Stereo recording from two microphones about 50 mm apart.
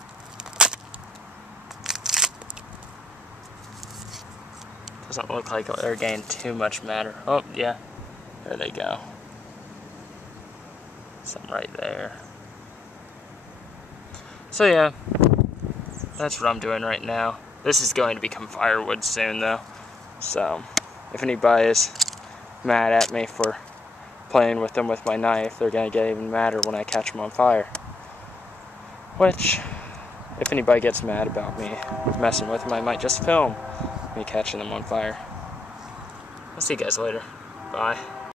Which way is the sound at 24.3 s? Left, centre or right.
Centre.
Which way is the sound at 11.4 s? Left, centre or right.
Centre.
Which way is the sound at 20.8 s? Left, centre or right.
Centre.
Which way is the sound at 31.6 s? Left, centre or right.
Left.